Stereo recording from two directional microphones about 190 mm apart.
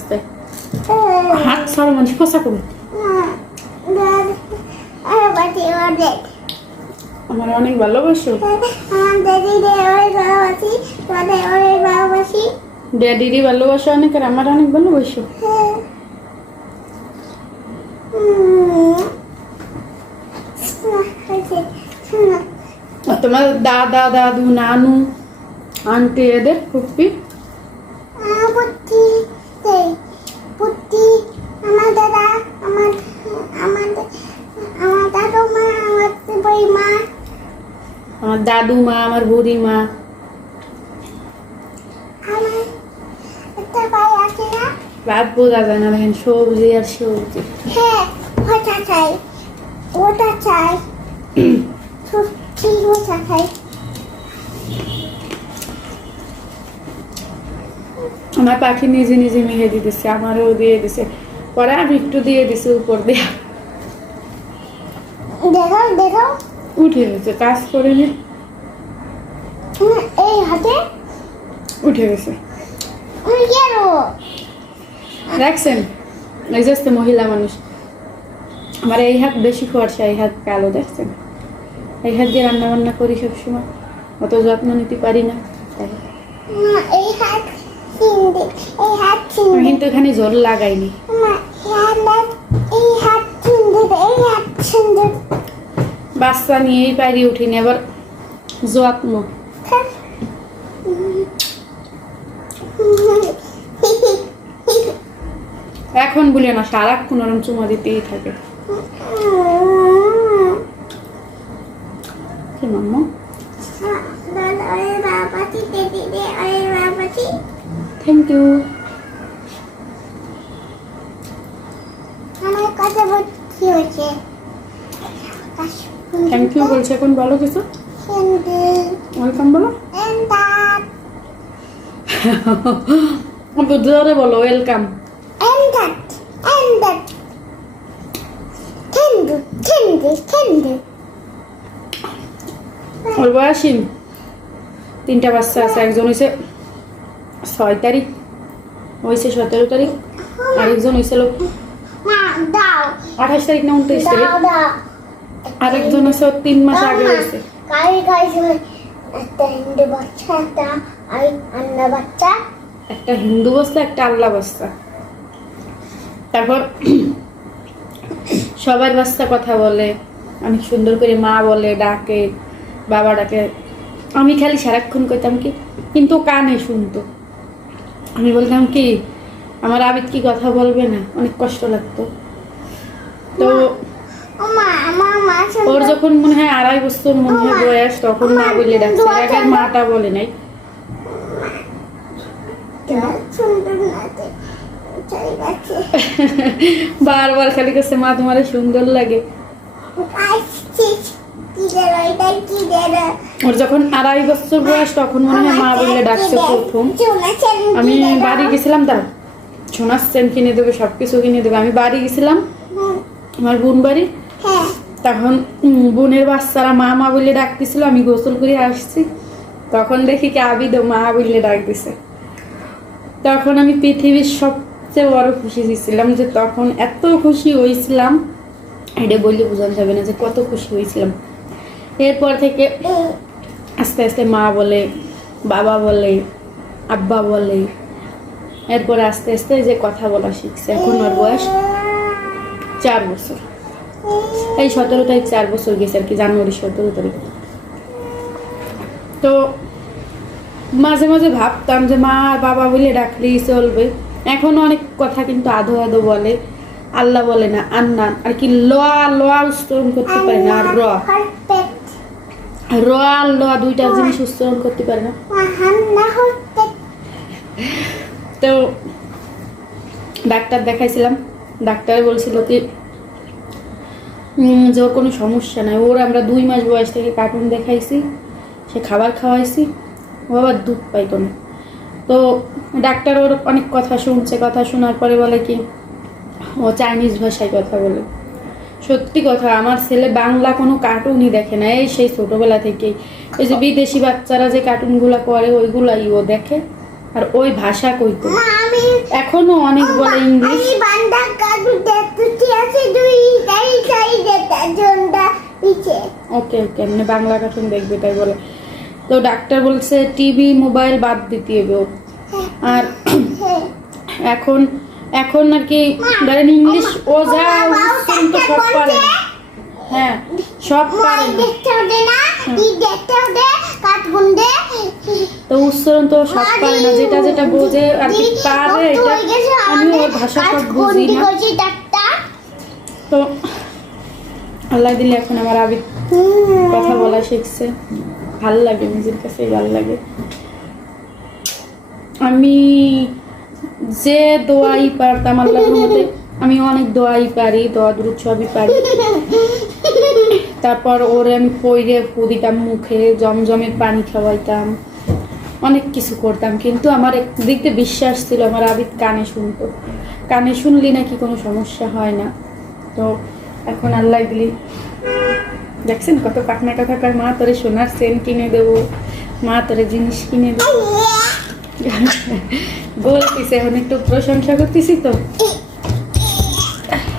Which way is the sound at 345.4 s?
15° left (ahead or behind).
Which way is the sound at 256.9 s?
Centre (ahead or behind).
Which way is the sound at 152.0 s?
10° left (ahead or behind).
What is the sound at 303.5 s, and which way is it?
A child's voice, 10° left (ahead or behind).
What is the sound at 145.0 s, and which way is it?
A woman's voice, centre (ahead or behind).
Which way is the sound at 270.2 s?
Centre (ahead or behind).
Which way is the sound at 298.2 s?
15° left (ahead or behind).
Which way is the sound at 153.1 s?
5° left (ahead or behind).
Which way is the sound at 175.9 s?
5° left (ahead or behind).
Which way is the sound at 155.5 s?
5° left (ahead or behind).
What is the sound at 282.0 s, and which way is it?
A woman's voice, centre (ahead or behind).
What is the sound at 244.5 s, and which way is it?
A woman's voice, 5° left (ahead or behind).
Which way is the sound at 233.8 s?
5° left (ahead or behind).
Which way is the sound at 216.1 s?
Centre (ahead or behind).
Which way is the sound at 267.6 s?
Centre (ahead or behind).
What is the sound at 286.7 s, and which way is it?
A woman's voice, 5° left (ahead or behind).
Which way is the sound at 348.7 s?
10° left (ahead or behind).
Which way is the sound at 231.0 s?
Centre (ahead or behind).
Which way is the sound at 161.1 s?
10° left (ahead or behind).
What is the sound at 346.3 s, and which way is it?
A woman's voice, centre (ahead or behind).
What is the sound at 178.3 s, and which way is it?
A woman's voice, centre (ahead or behind).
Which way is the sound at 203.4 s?
Centre (ahead or behind).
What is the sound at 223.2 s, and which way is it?
A woman's voice, centre (ahead or behind).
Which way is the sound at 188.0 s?
5° left (ahead or behind).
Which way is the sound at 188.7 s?
Centre (ahead or behind).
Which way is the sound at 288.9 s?
5° left (ahead or behind).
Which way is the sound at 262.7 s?
Centre (ahead or behind).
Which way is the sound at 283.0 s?
5° left (ahead or behind).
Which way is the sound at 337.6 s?
5° left (ahead or behind).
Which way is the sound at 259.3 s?
Centre (ahead or behind).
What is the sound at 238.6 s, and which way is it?
A woman's voice, centre (ahead or behind).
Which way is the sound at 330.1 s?
15° left (ahead or behind).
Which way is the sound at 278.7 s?
Centre (ahead or behind).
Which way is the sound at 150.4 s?
15° left (ahead or behind).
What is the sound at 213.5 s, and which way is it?
A woman's voice, centre (ahead or behind).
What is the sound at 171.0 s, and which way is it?
A woman's voice, centre (ahead or behind).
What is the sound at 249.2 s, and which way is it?
A woman's voice, centre (ahead or behind).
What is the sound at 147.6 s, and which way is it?
A woman's voice, centre (ahead or behind).